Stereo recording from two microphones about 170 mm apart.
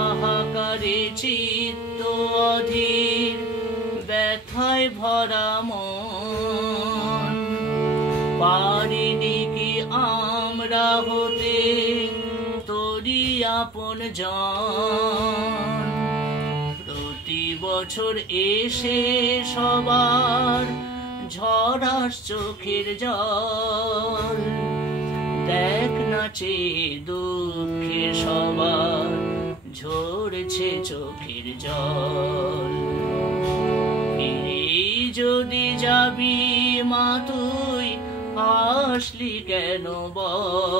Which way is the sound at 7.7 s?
5° right (ahead or behind).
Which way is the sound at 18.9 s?
20° left (ahead or behind).